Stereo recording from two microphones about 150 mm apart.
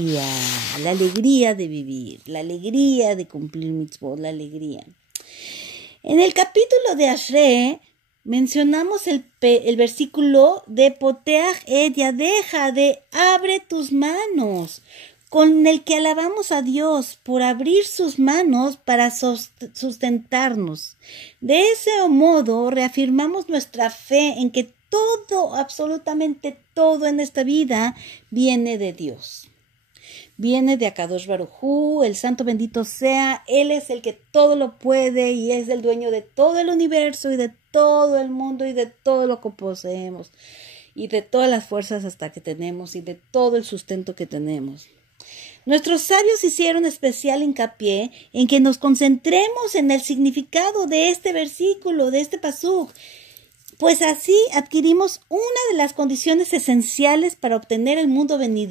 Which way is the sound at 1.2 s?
35° right (ahead or behind).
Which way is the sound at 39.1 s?
30° right (ahead or behind).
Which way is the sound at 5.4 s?
30° right (ahead or behind).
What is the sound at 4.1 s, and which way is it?
Speech, 45° right (ahead or behind).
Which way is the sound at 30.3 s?
30° right (ahead or behind).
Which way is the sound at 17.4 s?
50° right (ahead or behind).